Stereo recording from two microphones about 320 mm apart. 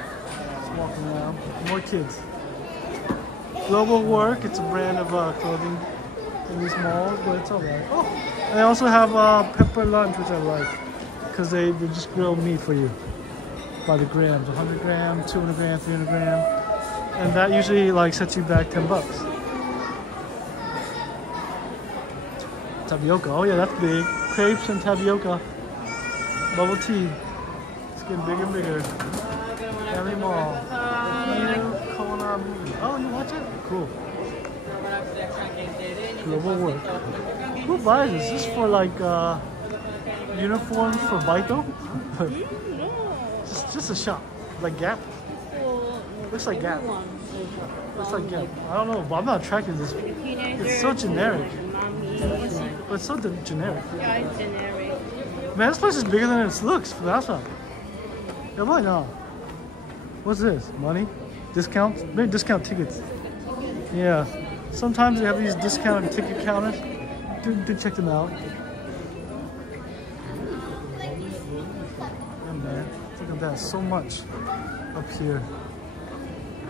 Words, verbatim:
Just walking around. More kids. Global Work. It's a brand of uh, clothing in these malls, but it's alright. Oh, and they also have uh, Pepper Lunch, which I like, because they, they just grill meat for you by the grams, one hundred gram, two hundred gram, three hundred gram, and that usually like sets you back ten bucks. Tapioca, oh yeah, that's big. Crepes and tapioca. Bubble tea. It's getting bigger and bigger. Family Mall. New Kona movie. Oh, you watch it? Cool. Global Work. Who buys this? Is this for like uh, uniforms for Baito? just, just a shop. Like Gap. Looks like Gap. Looks like Gap. I don't know, but I'm not tracking this. It's so generic. But it's so generic. Yeah, it's generic. Man, this place is bigger than it looks from the outside. Yeah, why not? What's this? Money? Discounts? Maybe discount tickets. Yeah. Sometimes they have these discounted ticket counters. Do, do check them out. Yeah, man. Look at that. So much up here.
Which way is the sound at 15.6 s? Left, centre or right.
Centre.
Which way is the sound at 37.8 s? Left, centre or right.
Centre.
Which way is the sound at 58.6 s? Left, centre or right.
Centre.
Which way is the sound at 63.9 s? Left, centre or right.
Centre.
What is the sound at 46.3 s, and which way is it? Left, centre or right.
Speech, centre.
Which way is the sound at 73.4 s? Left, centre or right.
Centre.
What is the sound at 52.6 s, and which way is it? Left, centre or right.
Speech, centre.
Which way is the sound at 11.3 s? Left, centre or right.
Centre.